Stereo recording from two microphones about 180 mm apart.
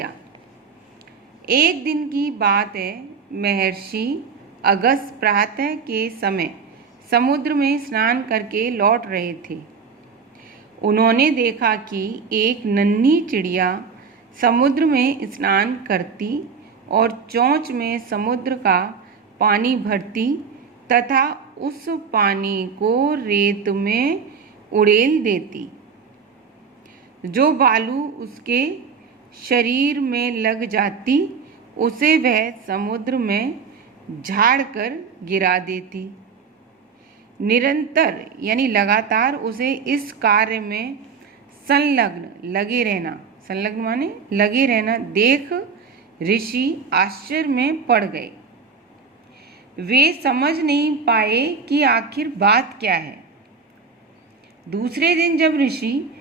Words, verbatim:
एक दिन की बात है, महर्षि अगस्त्य प्रातः के समय समुद्र में स्नान करके लौट रहे थे। उन्होंने देखा कि एक नन्ही चिड़िया समुद्र में स्नान करती और चोंच में समुद्र का पानी भरती तथा उस पानी को रेत में उड़ेल देती। जो बालू उसके शरीर में लग जाती उसे वह समुद्र में झाड़ कर गिरा देती। निरंतर यानी लगातार उसे इस कार्य में संलग्न लगे रहना संलग्न माने लगे रहना देख ऋषि आश्चर्य में पड़ गए। वे समझ नहीं पाए कि आखिर बात क्या है। दूसरे दिन जब ऋषि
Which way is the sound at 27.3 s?
55° right (ahead or behind).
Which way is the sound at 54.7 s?
60° right (ahead or behind).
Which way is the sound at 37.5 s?
50° right (ahead or behind).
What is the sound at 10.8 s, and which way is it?
A woman's voice, 60° right (ahead or behind).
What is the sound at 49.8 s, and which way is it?
A woman's voice, 60° right (ahead or behind).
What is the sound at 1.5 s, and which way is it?
A woman's voice, 55° right (ahead or behind).